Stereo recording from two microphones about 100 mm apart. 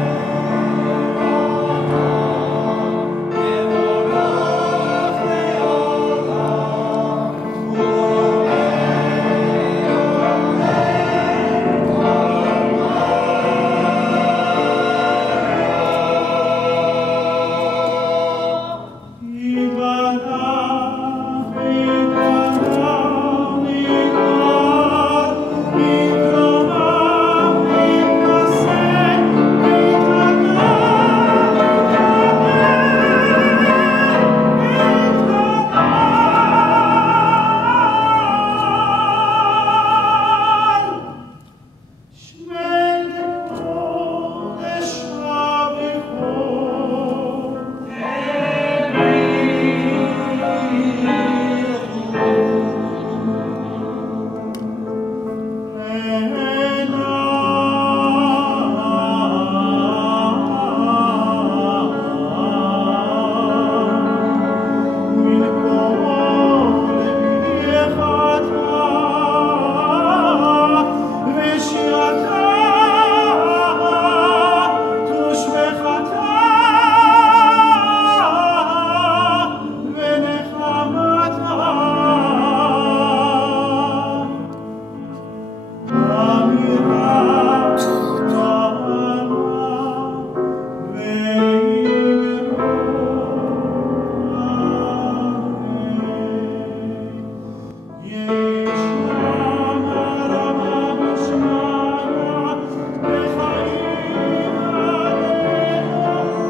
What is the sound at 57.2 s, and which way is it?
Music, 5° left (ahead or behind).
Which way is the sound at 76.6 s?
Centre (ahead or behind).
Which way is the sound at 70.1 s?
Centre (ahead or behind).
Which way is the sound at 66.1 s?
5° right (ahead or behind).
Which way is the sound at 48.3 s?
Centre (ahead or behind).